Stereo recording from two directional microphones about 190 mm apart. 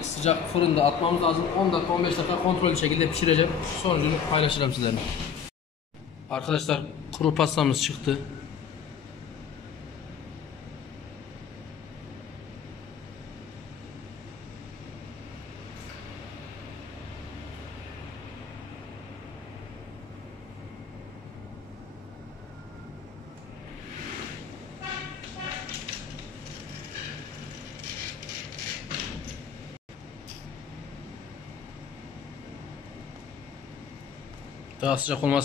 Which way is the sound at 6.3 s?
Centre (ahead or behind).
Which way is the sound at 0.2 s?
30° left (ahead or behind).